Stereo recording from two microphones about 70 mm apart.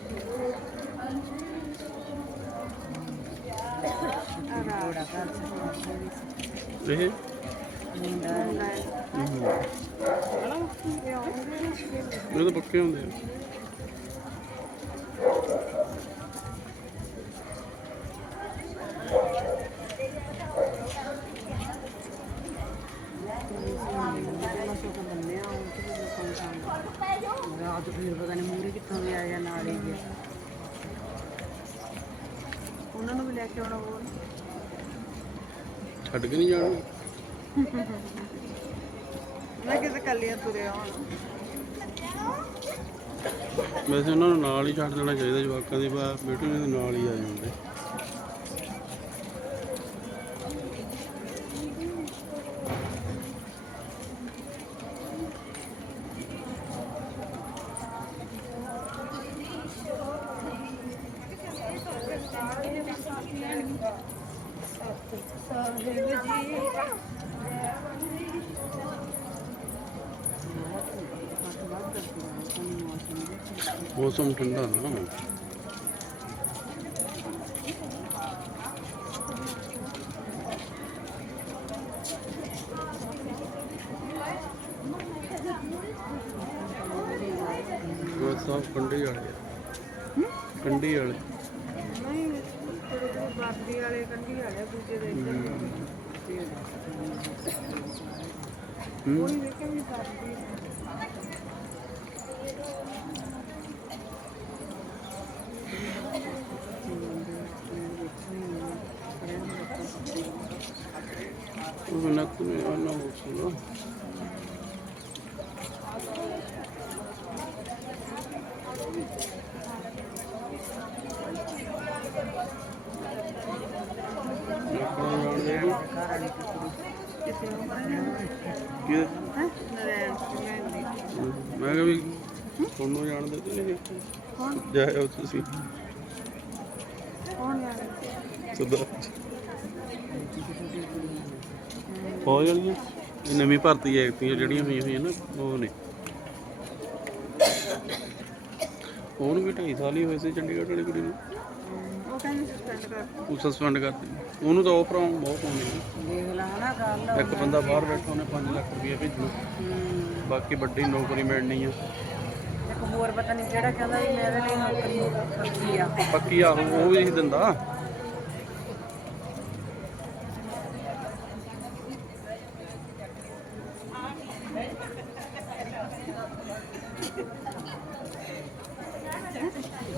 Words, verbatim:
দেখি ਇਹ ਤਾਂ ਪੱਕੇ ਹੁੰਦੇ ਆ। ਰਾਤ ਫਿਰ ਪਤਾ ਨਹੀਂ ਮੂਹਰੇ ਕਿੱਥੋਂ ਵੀ ਆ ਗਿਆ, ਨਾਲ ਹੀ ਗਿਆ। ਉਹਨਾਂ ਨੂੰ ਵੀ ਲੈ ਕੇ ਆਉਣਾ ਬੋਲ, ਛੱਡ ਕੇ ਨਹੀਂ ਜਾਣਾ। ਮੈਂ ਕਿਤੇ ਕੱਲੀਆਂ ਤੁਰੇ ਆਉਣ। ਵੈਸੇ ਉਹਨਾਂ ਨੂੰ ਨਾਲ ਹੀ ਛੱਡ ਦੇਣਾ ਚਾਹੀਦਾ, ਜਵਾਕਾਂ ਦੀ ਬੇਟੇ ਦੇ ਨਾਲ ਹੀ ਆ ਜਾਂਦੇ। मौसम ठंडा ना साफ कंडी वाले कंडी वाले नहीं बाबी वाले कंडी वाले दूसरे कोई लेके भी बाबी Una come hanno avuto मैं भी ਤੁਹਾਨੂੰ ਜਾਣਦੇ ਤੇ ਨਹੀਂ ਕੌਣ ਜਾਇਓ ਤੁਸੀਂ ਕੌਣ ਜਾਣਦੇ ਸਦਾ ਫੌਜ ਵਾਲੀਆਂ ਇਹ ਨਵੀਂ ਭਰਤੀ ਐਕਟੀਆਂ ਜਿਹੜੀਆਂ ਹੋਈਆਂ ਹੋਈਆਂ ਨਾ ਉਹ ਨੇ ਹੁਣ ਵੀ ਢਾਈ ਸਾਲ ਹੀ ਹੋਏ ਸੀ ਚੰਡੀਗੜ੍ਹ ਵਾਲੀ ਕੁੜੀ ਨੂੰ ਉਹ ਕਹਿੰਦੇ ਸਸਪੈਂਡ ਕਰ ਉਹ ਸਸਪੈਂਡ ਕਰਤੀ ਉਹਨੂੰ ਤਾਂ ਆਫਰਾਂ ਬਹੁਤ ਆਉਂਦੀਆਂ ਦੇਖ ਲਾ ਨਾ ਗੱਲ ਇੱਕ ਬੰਦਾ ਬਾਹਰ ਬੈਠਾ ਉਹਨੇ ਪੰਜ ਲੱਖ ਰੁਪਏ ਭੇਜਣਾ ਬਾਕੀ ਵੱਡੀ ਨੌਕਰੀ ਮਿਲਣੀ ਆ ਇੱਕ ਹੋਰ ਪਤਾ ਨਹੀਂ ਕਿਹੜਾ ਕਹਿੰਦਾ ਵੀ ਮੇਰੇ ਲਈ ਨੌਕਰੀ ਪੱਕੀ ਆ ਪੱਕੀ ਆ ਉਹ ਵੀ ਨਹੀਂ ਦਿੰਦਾ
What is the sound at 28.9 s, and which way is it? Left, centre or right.
Speech, centre.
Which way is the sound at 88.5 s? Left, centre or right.
Right.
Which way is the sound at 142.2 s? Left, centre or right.
Right.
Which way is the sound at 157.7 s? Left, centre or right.
Right.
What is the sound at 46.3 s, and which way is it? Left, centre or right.
Speech, centre.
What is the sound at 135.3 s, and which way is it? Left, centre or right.
Speech, centre.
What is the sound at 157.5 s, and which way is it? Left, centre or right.
Speech, centre.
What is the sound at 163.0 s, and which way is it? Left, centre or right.
Speech, centre.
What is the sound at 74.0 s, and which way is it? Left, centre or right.
Speech, centre.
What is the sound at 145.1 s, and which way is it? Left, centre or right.
Speech, right.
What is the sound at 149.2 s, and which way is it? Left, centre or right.
Speech, centre.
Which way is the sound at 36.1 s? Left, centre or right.
Centre.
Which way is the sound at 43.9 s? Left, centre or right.
Centre.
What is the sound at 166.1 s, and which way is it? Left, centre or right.
Speech, right.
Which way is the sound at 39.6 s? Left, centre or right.
Right.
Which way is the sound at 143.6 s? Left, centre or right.
Centre.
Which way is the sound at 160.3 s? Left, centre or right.
Right.